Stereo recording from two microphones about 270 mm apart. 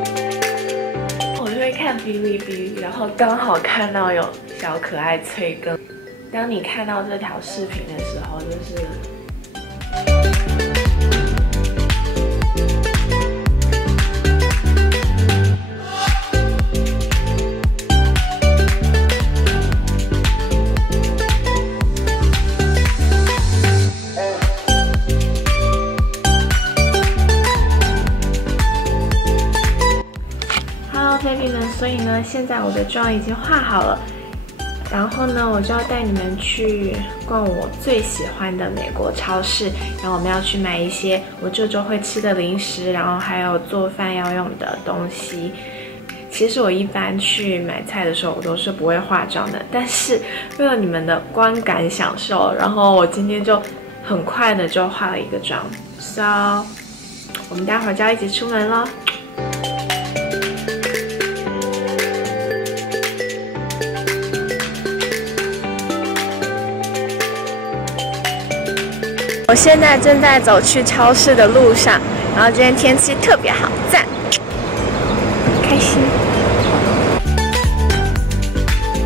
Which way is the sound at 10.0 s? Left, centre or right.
Centre.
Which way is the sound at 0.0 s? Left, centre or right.
Centre.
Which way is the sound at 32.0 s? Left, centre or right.
Left.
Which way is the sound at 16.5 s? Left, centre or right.
Centre.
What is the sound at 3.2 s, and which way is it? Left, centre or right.
Speech, centre.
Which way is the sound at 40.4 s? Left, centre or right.
Centre.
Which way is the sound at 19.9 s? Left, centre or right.
Centre.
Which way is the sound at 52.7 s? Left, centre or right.
Left.